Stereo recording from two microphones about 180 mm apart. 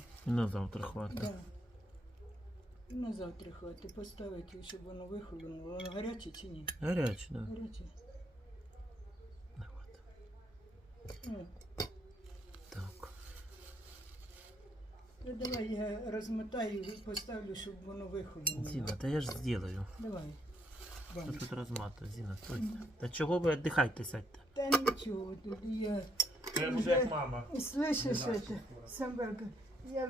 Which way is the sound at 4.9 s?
30° left (ahead or behind).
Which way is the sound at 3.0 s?
30° left (ahead or behind).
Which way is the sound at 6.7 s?
5° right (ahead or behind).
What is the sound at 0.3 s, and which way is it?
Speech, 5° left (ahead or behind).